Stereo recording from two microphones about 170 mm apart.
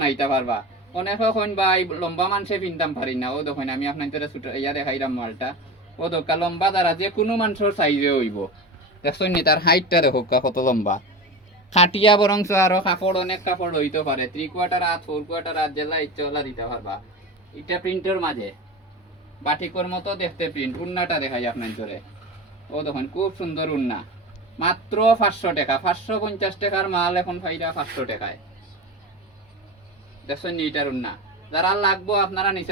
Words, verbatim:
আইতা পারবা অনেকে কোন ভাই লম্বা মানুষে পিনতাম পারি না ও দেখুন আমি আপনাদের ছোট ইয়া দেখাইলাম মালটা ও দোকা লম্বা দ্বারা যে কোনো মানুষের সাইজে হইব দেখছেন নি তার হাইটটা দেখো কত লম্বা খাটিয়া বরং আরো কাপড় অনেক কাপড় হইতে পারে থ্রি কোয়ার্টার হাত ফোর কোয়ার্টার হাত জেলা ইচ্ছা ওলা দিতে পারবা এটা প্রিন্টের মাঝে বাটিকর মতো দেখতে প্রিন্ট উন্নাটা দেখাই আপনার ধরে ও দেখুন খুব সুন্দর উন্না মাত্র পাঁচশো টাকা পাঁচশো পঞ্চাশ টাকার মাল এখন ফাইরা পাঁচশো টাকায় দেখছেন নি এটার উন্না যারা লাগবো আপনারা নিচে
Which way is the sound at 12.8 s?
35° left (ahead or behind).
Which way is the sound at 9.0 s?
75° left (ahead or behind).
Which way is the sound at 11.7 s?
40° left (ahead or behind).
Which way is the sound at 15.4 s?
30° left (ahead or behind).